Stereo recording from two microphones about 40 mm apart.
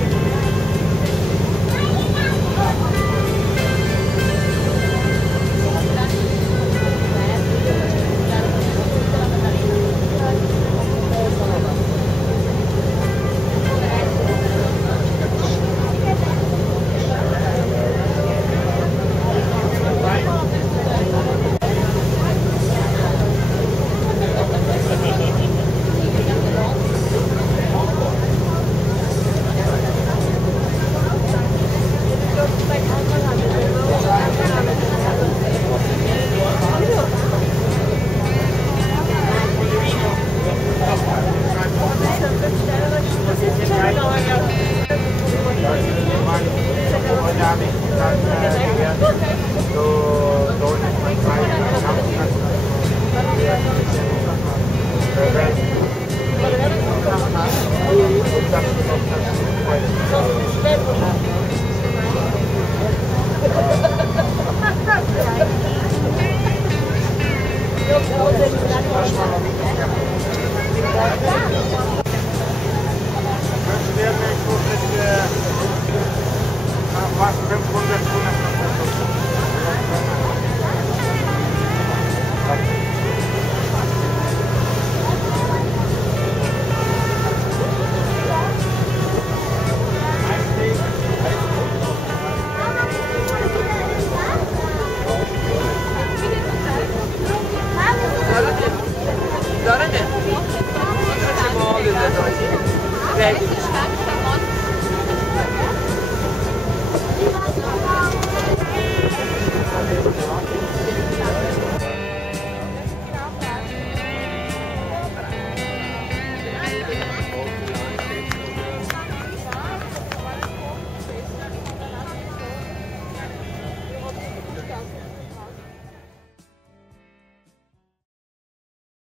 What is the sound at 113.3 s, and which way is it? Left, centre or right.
Music, centre.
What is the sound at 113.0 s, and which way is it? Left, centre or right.
Music, right.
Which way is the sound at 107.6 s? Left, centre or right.
Centre.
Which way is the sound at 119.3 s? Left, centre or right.
Centre.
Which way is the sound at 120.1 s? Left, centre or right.
Left.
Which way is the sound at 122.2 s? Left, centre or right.
Centre.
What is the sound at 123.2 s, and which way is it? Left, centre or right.
Vehicle, centre.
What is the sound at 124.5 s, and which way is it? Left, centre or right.
Vehicle, centre.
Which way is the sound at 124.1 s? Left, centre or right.
Centre.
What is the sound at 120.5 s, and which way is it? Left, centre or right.
Vehicle, centre.